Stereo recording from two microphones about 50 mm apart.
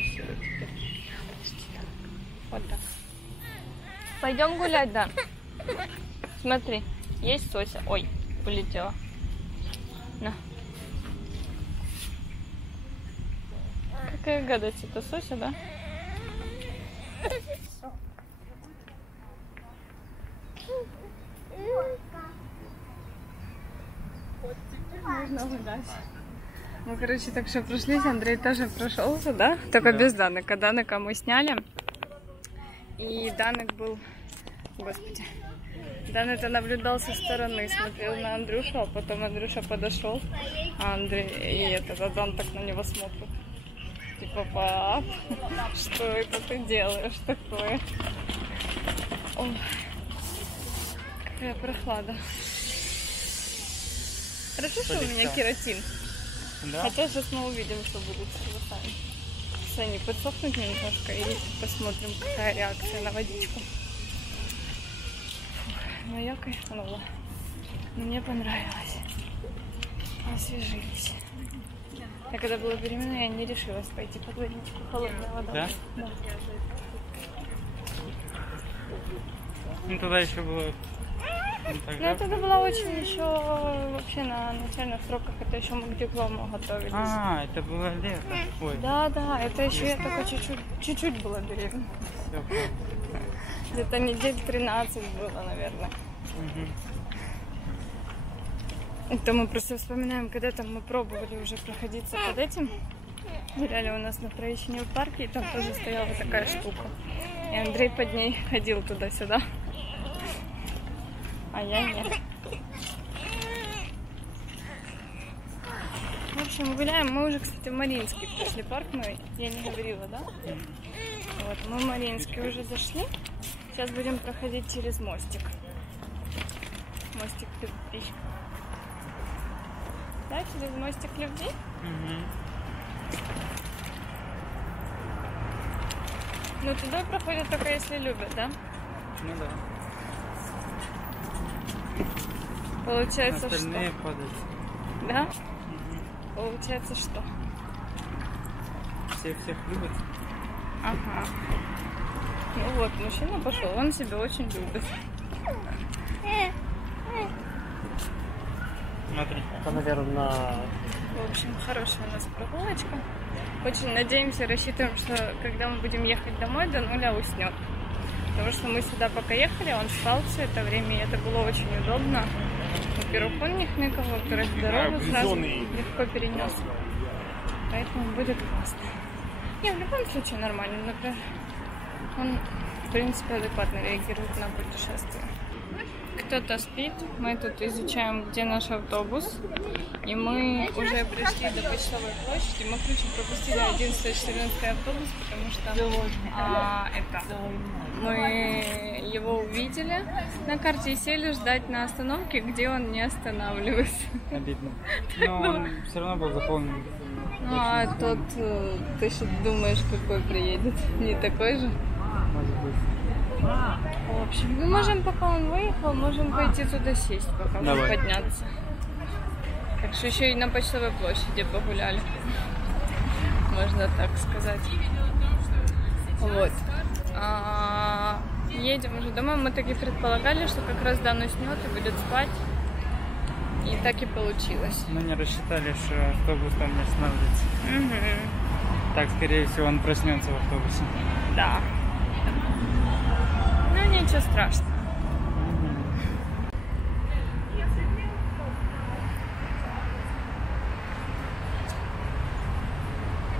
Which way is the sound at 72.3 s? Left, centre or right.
Left.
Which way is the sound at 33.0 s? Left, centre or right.
Left.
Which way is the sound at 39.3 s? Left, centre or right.
Left.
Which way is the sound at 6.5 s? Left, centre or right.
Left.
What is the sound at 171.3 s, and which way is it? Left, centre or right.
Speech, left.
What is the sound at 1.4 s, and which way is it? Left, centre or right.
Whispering, left.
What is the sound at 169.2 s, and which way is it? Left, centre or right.
Speech, left.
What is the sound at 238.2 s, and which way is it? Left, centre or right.
Vehicle, centre.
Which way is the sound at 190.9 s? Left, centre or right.
Left.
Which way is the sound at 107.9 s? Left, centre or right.
Left.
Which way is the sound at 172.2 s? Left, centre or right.
Centre.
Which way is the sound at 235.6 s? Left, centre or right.
Left.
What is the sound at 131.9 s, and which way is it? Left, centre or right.
Speech, centre.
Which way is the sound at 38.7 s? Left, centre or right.
Left.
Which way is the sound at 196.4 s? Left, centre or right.
Centre.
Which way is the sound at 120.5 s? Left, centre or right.
Left.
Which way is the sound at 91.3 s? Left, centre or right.
Left.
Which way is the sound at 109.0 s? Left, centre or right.
Left.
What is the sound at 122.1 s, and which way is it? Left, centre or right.
Speech, left.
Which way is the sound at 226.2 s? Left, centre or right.
Centre.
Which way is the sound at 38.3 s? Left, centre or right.
Left.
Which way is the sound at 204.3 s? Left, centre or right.
Left.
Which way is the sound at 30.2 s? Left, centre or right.
Left.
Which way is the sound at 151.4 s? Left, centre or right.
Right.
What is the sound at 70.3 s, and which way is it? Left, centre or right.
Speech, left.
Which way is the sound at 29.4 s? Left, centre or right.
Left.